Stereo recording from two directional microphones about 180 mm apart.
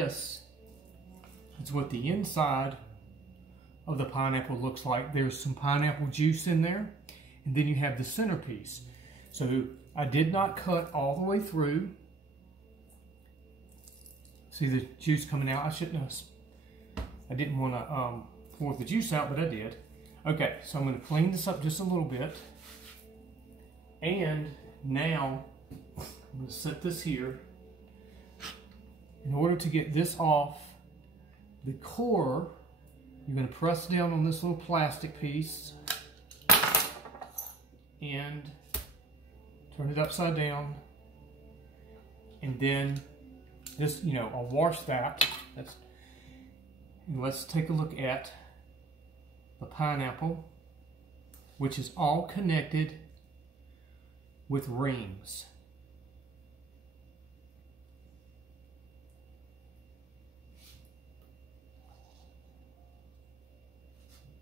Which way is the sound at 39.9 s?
35° left (ahead or behind).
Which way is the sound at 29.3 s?
30° left (ahead or behind).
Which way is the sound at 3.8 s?
30° left (ahead or behind).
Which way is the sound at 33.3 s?
35° left (ahead or behind).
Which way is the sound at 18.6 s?
10° left (ahead or behind).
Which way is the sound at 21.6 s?
30° left (ahead or behind).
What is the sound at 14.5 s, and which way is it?
Speech, 35° left (ahead or behind).